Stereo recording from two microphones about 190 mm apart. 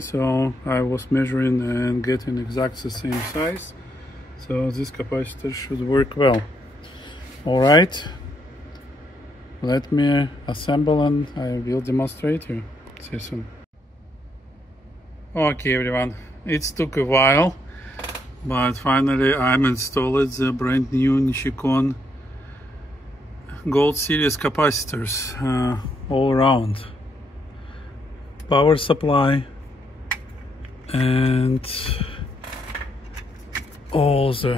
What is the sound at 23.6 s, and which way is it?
Speech, 10° left (ahead or behind).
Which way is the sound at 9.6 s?
20° left (ahead or behind).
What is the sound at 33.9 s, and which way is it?
Speech, 30° left (ahead or behind).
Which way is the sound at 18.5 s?
10° left (ahead or behind).